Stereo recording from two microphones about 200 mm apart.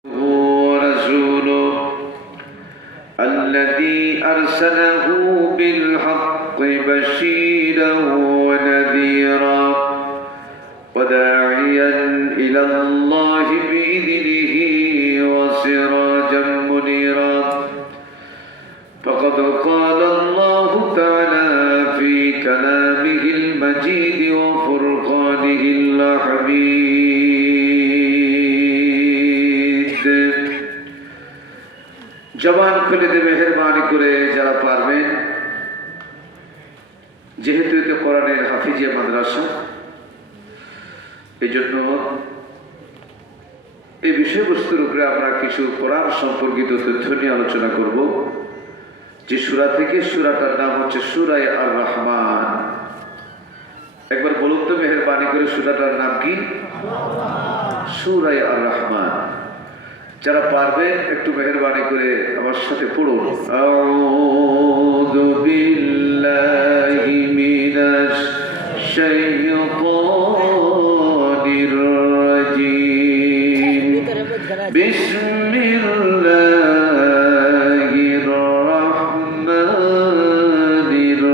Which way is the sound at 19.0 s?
60° right (ahead or behind).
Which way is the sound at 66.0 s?
60° right (ahead or behind).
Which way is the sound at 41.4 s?
65° right (ahead or behind).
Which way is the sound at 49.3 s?
60° right (ahead or behind).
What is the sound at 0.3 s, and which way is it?
Mantra, 60° right (ahead or behind).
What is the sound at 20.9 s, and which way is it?
Mantra, 60° right (ahead or behind).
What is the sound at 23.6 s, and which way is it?
Music, 60° right (ahead or behind).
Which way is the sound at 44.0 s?
60° right (ahead or behind).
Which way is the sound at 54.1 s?
60° right (ahead or behind).